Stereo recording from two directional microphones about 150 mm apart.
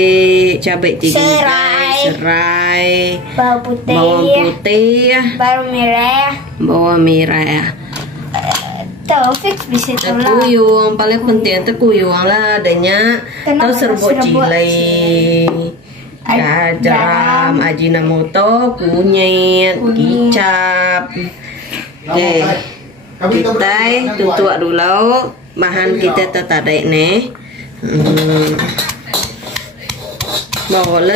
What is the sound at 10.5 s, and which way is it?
A woman's voice, 85° right.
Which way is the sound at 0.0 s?
90° right.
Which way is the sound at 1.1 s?
45° right (ahead or behind).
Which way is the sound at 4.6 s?
90° right.